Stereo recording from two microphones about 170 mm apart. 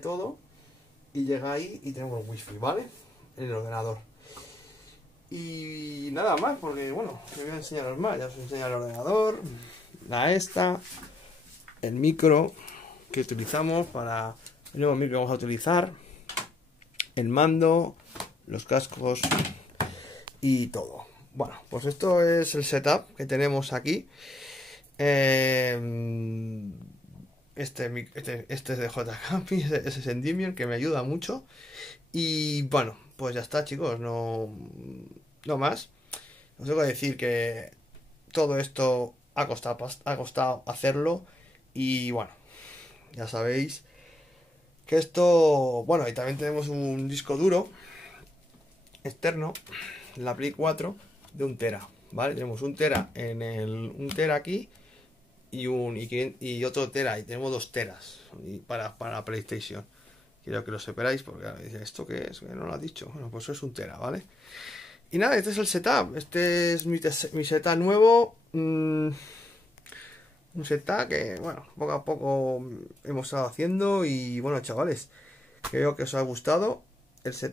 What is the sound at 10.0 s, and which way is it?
Speech, 35° left (ahead or behind).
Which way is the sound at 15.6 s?
25° left (ahead or behind).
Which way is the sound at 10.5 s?
20° left (ahead or behind).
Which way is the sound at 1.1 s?
20° left (ahead or behind).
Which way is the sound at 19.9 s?
20° left (ahead or behind).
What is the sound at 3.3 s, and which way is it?
Speech, 20° left (ahead or behind).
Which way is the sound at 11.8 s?
45° left (ahead or behind).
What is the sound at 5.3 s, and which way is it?
Speech, 20° left (ahead or behind).